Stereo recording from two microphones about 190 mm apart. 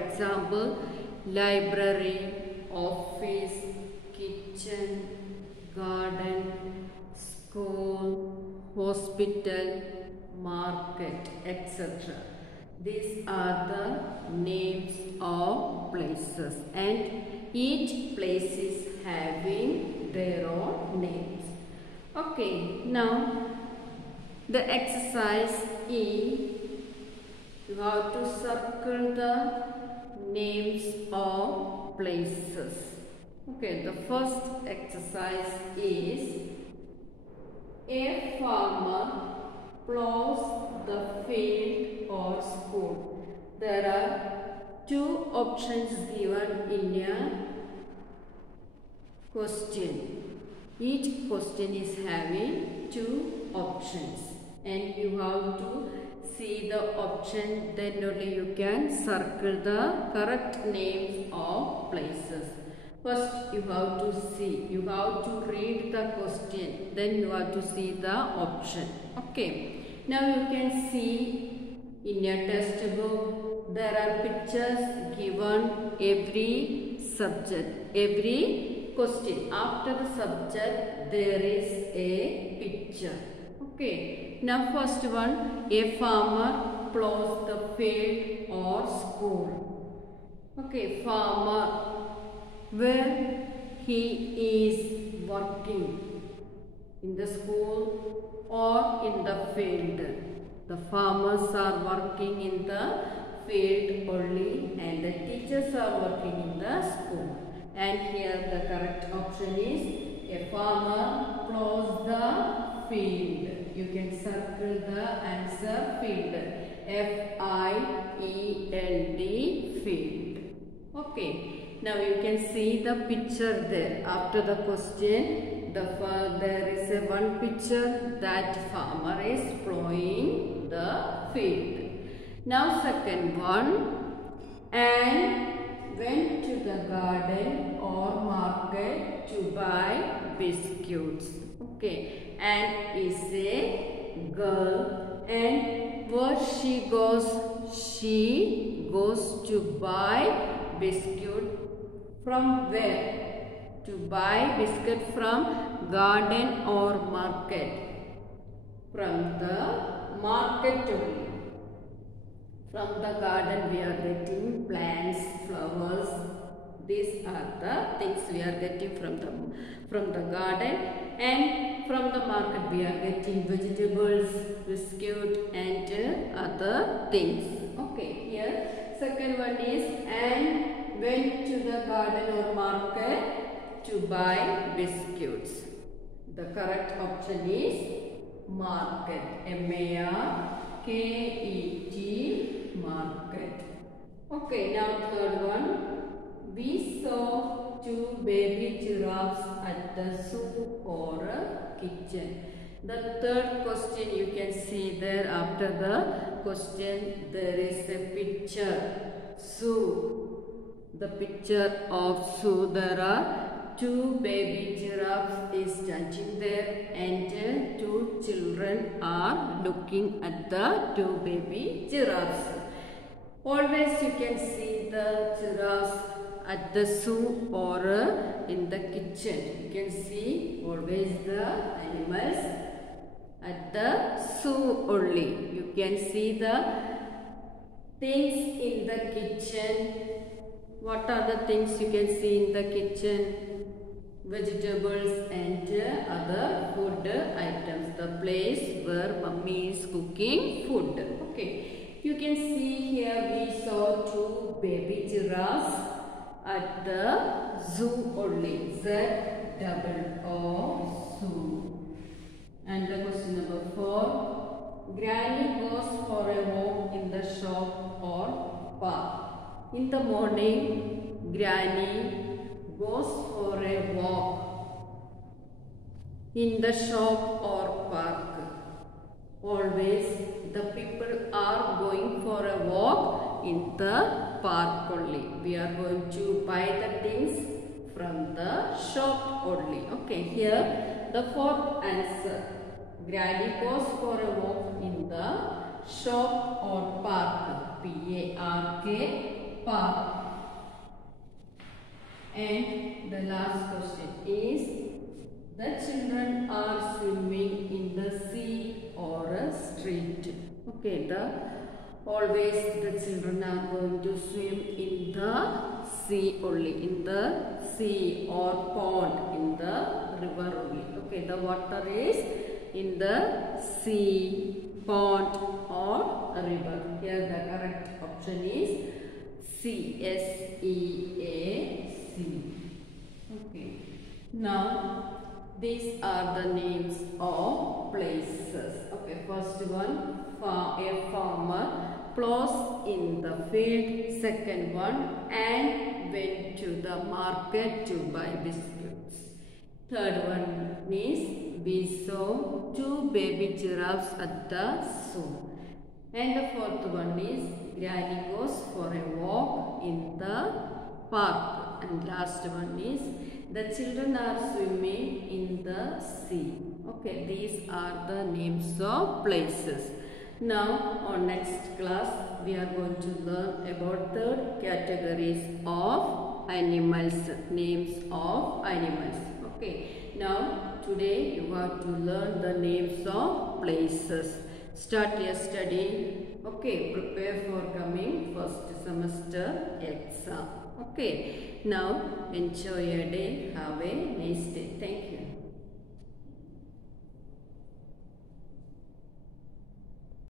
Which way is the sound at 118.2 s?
10° right (ahead or behind).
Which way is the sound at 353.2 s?
5° right (ahead or behind).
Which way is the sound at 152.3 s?
10° right (ahead or behind).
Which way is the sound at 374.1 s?
10° left (ahead or behind).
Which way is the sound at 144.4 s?
10° right (ahead or behind).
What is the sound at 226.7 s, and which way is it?
Speech, centre (ahead or behind).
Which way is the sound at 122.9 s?
Centre (ahead or behind).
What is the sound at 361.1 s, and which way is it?
Music, 5° right (ahead or behind).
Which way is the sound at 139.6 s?
15° left (ahead or behind).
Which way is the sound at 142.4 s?
5° right (ahead or behind).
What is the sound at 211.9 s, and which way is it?
Mantra, 5° right (ahead or behind).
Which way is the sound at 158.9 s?
15° right (ahead or behind).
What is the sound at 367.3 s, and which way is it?
Music, 5° left (ahead or behind).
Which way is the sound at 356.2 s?
5° left (ahead or behind).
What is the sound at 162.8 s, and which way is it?
Speech, 10° left (ahead or behind).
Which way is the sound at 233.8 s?
Centre (ahead or behind).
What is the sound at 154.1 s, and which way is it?
Speech, 5° left (ahead or behind).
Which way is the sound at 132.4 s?
10° left (ahead or behind).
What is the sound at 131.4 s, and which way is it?
A woman's voice, 5° right (ahead or behind).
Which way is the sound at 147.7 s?
5° right (ahead or behind).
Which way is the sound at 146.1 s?
Centre (ahead or behind).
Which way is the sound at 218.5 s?
5° right (ahead or behind).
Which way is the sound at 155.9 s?
5° right (ahead or behind).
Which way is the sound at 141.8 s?
5° right (ahead or behind).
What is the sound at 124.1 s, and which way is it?
Speech, 15° right (ahead or behind).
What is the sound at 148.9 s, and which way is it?
Speech, 10° right (ahead or behind).